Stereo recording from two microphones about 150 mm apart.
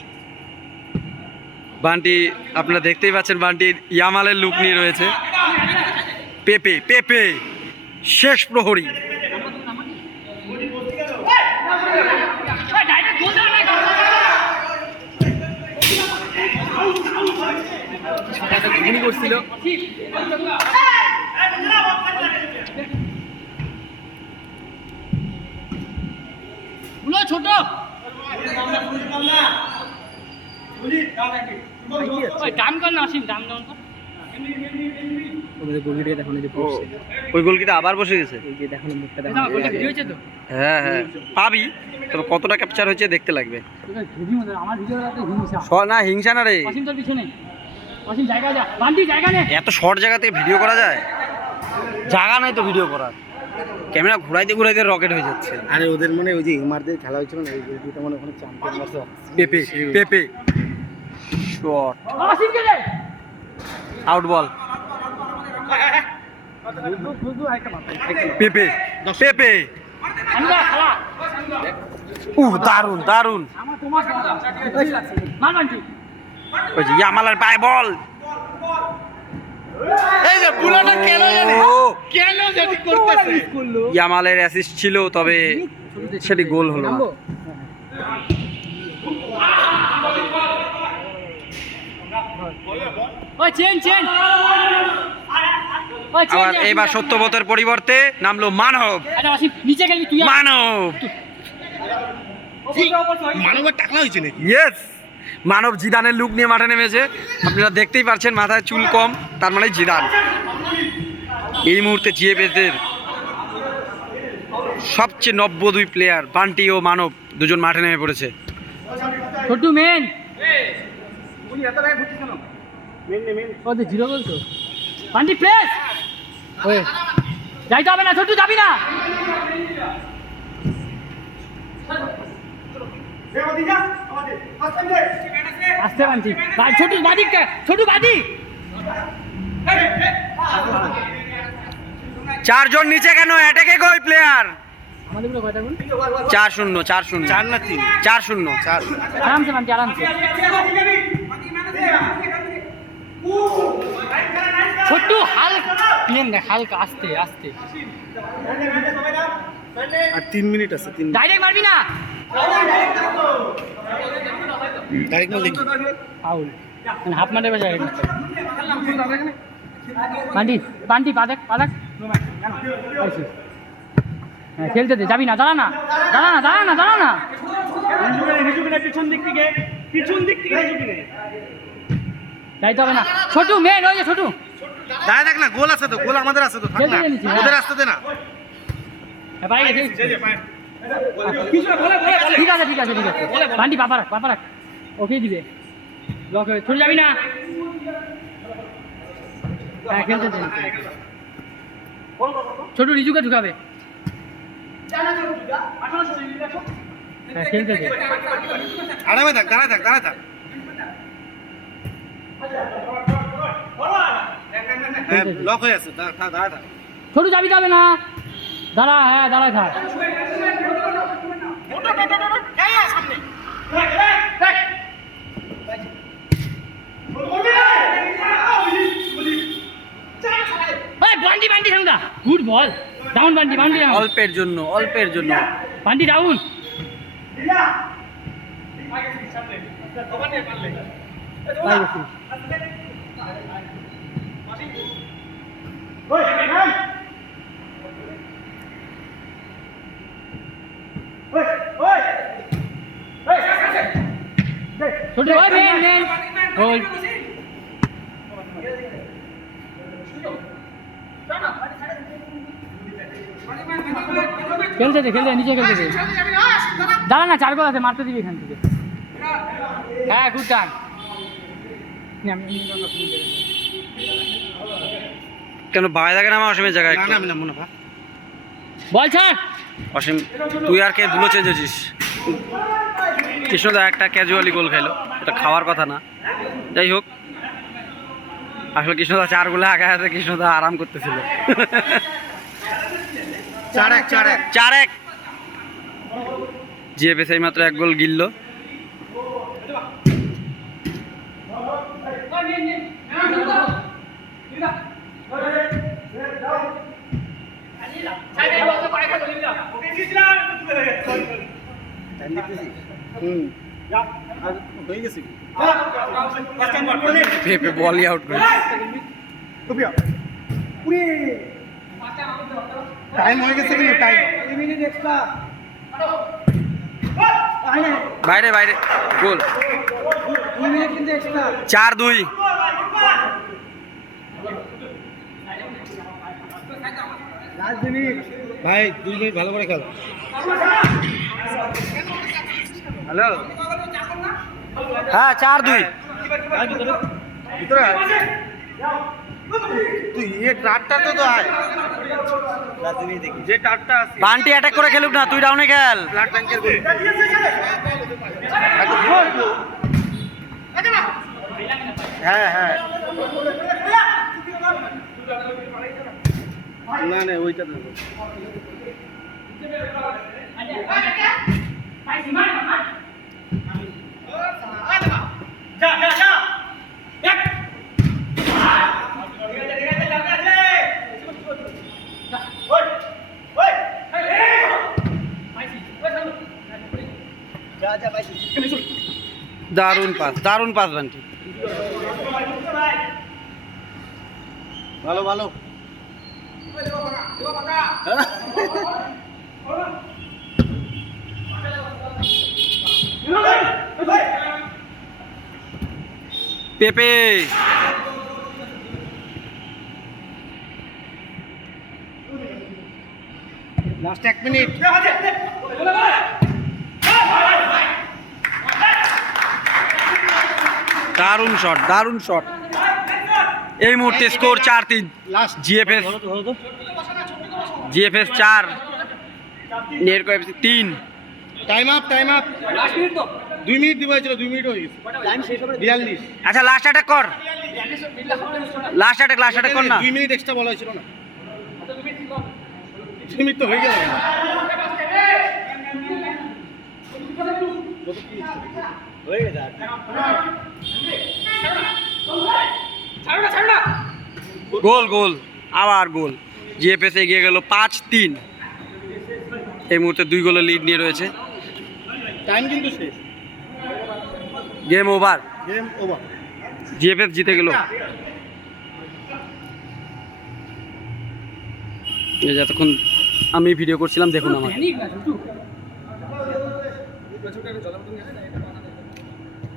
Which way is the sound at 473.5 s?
15° left (ahead or behind).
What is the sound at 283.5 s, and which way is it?
Speech, 10° left (ahead or behind).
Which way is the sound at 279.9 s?
5° left (ahead or behind).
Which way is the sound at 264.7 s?
50° right (ahead or behind).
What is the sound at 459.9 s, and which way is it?
A man's voice, 15° left (ahead or behind).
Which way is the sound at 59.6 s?
60° left (ahead or behind).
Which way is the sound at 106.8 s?
5° right (ahead or behind).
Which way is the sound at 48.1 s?
30° right (ahead or behind).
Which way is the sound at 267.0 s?
15° right (ahead or behind).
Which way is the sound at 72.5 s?
25° left (ahead or behind).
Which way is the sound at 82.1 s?
90° left.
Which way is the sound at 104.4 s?
10° left (ahead or behind).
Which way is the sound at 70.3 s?
30° right (ahead or behind).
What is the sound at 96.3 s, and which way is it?
A man's voice, 5° left (ahead or behind).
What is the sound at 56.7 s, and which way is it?
A man's voice, 40° left (ahead or behind).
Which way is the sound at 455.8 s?
20° left (ahead or behind).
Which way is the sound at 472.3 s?
50° left (ahead or behind).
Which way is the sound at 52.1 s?
Centre (ahead or behind).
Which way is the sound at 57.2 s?
20° left (ahead or behind).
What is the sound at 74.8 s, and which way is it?
A man's voice, 90° left.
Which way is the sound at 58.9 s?
35° left (ahead or behind).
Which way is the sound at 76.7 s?
5° left (ahead or behind).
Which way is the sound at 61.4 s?
5° left (ahead or behind).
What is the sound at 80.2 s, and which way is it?
A man's voice, 35° left (ahead or behind).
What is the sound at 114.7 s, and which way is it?
A man's voice, 10° left (ahead or behind).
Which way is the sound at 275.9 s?
15° left (ahead or behind).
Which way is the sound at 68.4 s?
15° left (ahead or behind).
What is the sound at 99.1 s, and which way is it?
A man's voice, 20° right (ahead or behind).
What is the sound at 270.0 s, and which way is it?
A man's voice, 30° right (ahead or behind).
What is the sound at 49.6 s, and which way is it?
Speech, 25° left (ahead or behind).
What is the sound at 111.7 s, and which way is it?
A man's voice, 10° left (ahead or behind).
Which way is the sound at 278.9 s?
40° right (ahead or behind).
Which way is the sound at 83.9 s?
20° left (ahead or behind).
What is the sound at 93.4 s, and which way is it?
A man's voice, 25° right (ahead or behind).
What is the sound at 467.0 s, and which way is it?
A man's voice, 10° left (ahead or behind).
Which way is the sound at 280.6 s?
15° left (ahead or behind).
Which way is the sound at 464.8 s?
20° left (ahead or behind).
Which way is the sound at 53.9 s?
35° left (ahead or behind).